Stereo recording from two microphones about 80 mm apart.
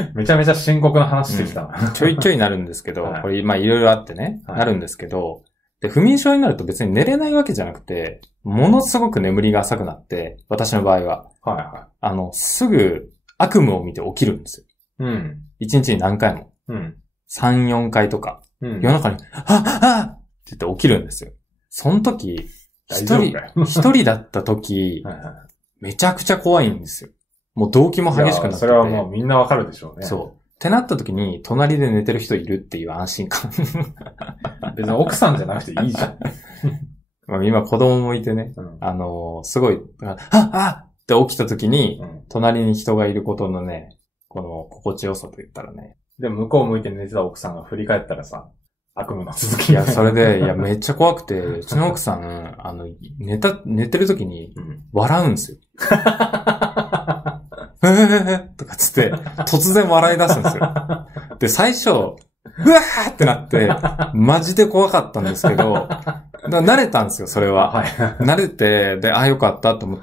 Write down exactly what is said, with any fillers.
めちゃめちゃ深刻な話してきた、うん。ちょいちょいなるんですけど、はい、これまあいろいろあってね、はい、なるんですけど、で、不眠症になると別に寝れないわけじゃなくて、ものすごく眠りが浅くなって、私の場合は。はいはい。あの、すぐ悪夢を見て起きるんですよ。うん。一日に何回も。うん。三、四回とか。うん。夜中に、はっはっって言って起きるんですよ。その時、一人、一人だった時、はいはい、めちゃくちゃ怖いんですよ。もう動機も激しくなってて。それはもうみんなわかるでしょうね。そう。ってなった時に、隣で寝てる人いるっていう安心感。別に奥さんじゃなくていいじゃん。まあ今子供もいてね、うん、あのー、すごい、はっはっって起きた時に、うん、隣に人がいることのね、この心地よさと言ったらね。でも向こう向いて寝てた奥さんが振り返ったらさ、悪夢の続き。いや、それで、いや、めっちゃ怖くて、うちの奥さん、あの、寝た、寝てる時に、笑うんですよ。えーとかつって、突然笑い出すんですよ。で、最初、うわーってなって、マジで怖かったんですけど、慣れたんですよ、それは。はい、慣れて、で、あ、よかったと思って、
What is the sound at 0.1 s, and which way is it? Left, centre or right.
Speech, left.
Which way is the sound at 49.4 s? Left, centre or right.
Left.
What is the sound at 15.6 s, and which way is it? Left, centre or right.
Speech, left.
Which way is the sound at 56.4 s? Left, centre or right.
Left.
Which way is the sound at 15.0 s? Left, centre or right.
Centre.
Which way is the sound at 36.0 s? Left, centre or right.
Left.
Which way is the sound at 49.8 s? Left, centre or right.
Left.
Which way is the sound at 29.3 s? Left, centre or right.
Left.